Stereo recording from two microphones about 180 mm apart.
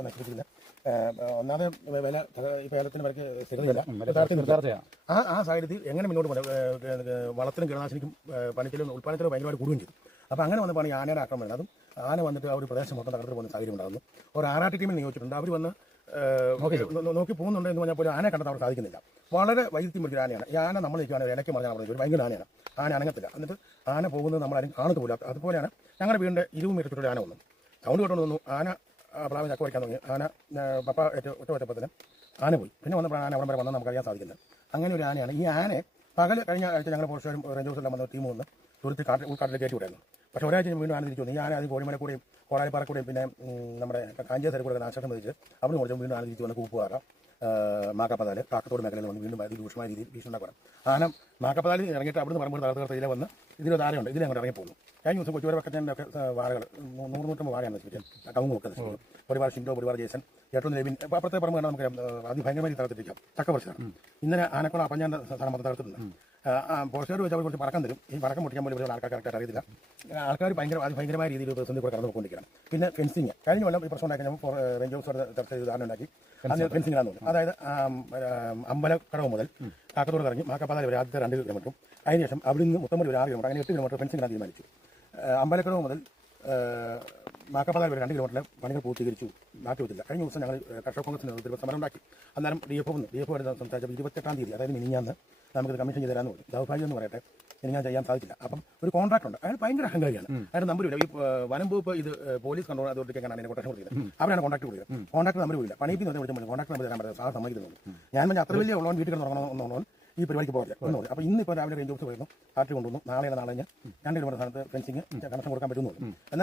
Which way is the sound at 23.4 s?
15° left (ahead or behind).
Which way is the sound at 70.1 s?
10° left (ahead or behind).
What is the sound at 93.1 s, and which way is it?
A man's voice, 5° left (ahead or behind).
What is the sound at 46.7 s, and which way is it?
A man's voice, 15° left (ahead or behind).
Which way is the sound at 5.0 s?
20° left (ahead or behind).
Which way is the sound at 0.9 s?
20° left (ahead or behind).